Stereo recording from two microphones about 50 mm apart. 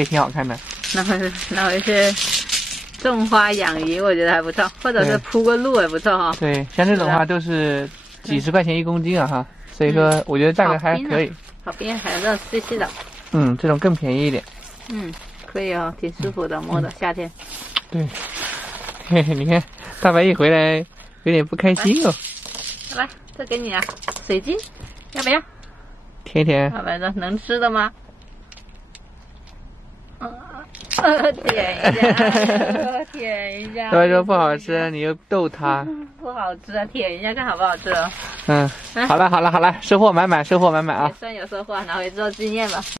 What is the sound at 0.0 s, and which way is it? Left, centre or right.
Speech, centre.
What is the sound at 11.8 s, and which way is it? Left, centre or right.
Speech, right.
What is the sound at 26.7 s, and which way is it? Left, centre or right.
Speech, right.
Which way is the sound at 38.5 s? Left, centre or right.
Centre.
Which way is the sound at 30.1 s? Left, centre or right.
Right.